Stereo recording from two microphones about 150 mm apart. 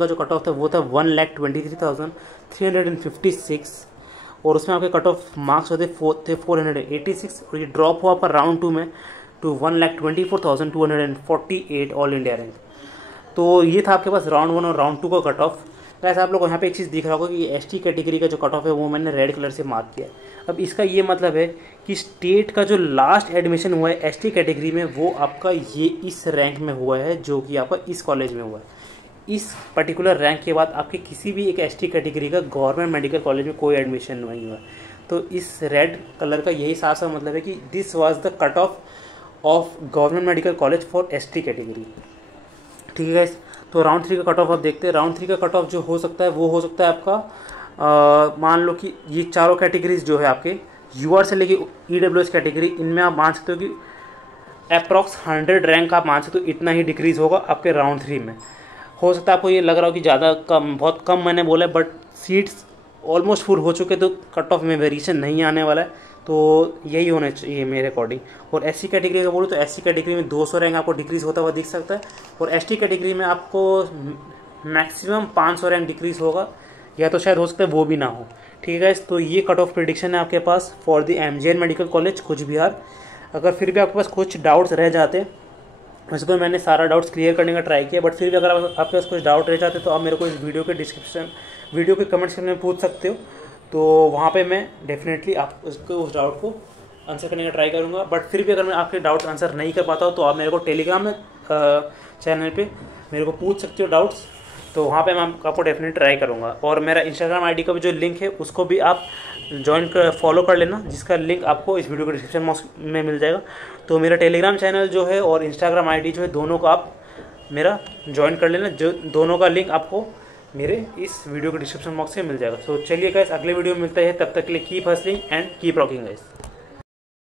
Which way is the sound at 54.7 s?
5° right (ahead or behind).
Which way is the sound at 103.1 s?
35° right (ahead or behind).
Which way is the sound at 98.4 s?
10° right (ahead or behind).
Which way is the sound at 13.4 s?
10° right (ahead or behind).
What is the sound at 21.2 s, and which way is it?
Speech, 10° right (ahead or behind).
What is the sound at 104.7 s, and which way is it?
Speech, 15° right (ahead or behind).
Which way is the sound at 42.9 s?
20° right (ahead or behind).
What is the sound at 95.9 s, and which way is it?
Speech, 35° right (ahead or behind).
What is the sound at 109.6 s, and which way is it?
Speech, 5° right (ahead or behind).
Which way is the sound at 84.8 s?
20° right (ahead or behind).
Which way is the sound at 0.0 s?
25° right (ahead or behind).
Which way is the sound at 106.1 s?
10° left (ahead or behind).